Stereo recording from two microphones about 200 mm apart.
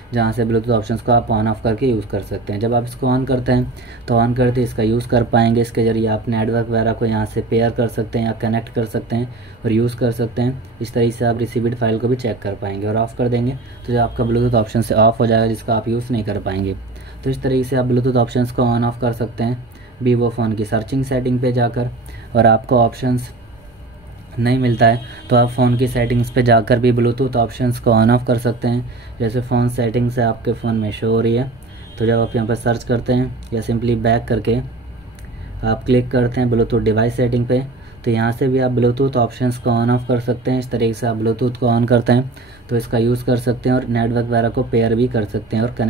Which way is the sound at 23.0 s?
50° right (ahead or behind).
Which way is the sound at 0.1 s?
55° right (ahead or behind).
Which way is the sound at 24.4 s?
55° right (ahead or behind).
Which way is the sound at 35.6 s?
60° right (ahead or behind).